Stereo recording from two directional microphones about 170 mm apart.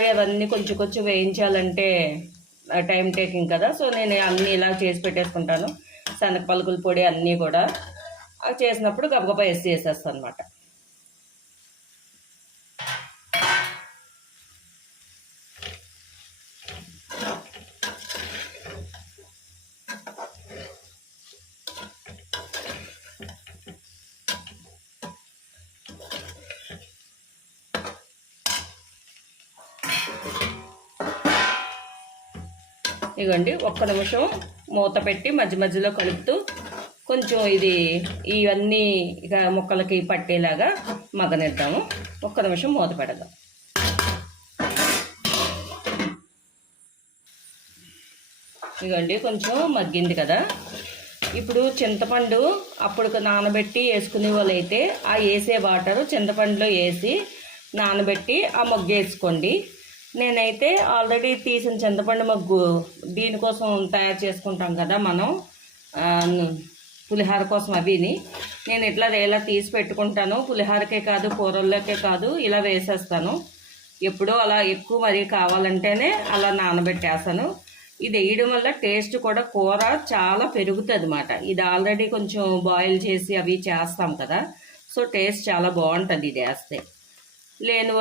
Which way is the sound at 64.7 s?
65° right (ahead or behind).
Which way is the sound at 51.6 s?
55° right (ahead or behind).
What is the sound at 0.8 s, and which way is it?
Speech, 50° right (ahead or behind).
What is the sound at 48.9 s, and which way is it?
Speech, 55° right (ahead or behind).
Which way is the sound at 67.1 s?
60° right (ahead or behind).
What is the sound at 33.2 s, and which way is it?
Speech, 55° right (ahead or behind).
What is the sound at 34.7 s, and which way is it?
Speech, 60° right (ahead or behind).